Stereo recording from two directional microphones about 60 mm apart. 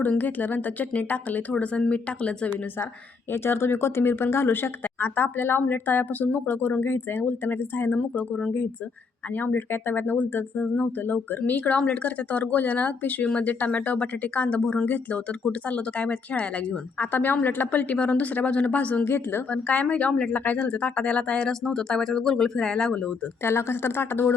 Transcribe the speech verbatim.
फोडून घेतल्यानंतर चटणी टाकली, थोडंसं मीठ टाकलं चवीनुसार. याच्यावर तुम्ही कोथिंबीर पण घालू शकता. आता आपल्याला ऑमलेट तव्यापासून मोकळं करून घ्यायचं आहे. उलटण्याच्या सहाय्यानं मोकळं करून घ्यायचं आणि ऑमलेट काय तव्यातनं उलटच नव्हतं लवकर. मी इकडं ऑमलेट करते तर गोल्यानं पिशवीमध्ये टमॅटो बटाटे कांदा भरून घेतलं होतं. कुठं चाललं होतं काय माहित खेळायला घेऊन. आता मी ऑमलेटला पलटी मारून दुसऱ्या बाजूने भाजून घेतलं, पण काय माहिती ऑमलेटला काय झालं, ताटात यायला तयारच नव्हतं. तव्यात गोलगोल फिरायला लागलं होतं. त्याला कसं तर ताटात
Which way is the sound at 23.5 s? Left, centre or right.
Left.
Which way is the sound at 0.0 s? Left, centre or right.
Left.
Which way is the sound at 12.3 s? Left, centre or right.
Left.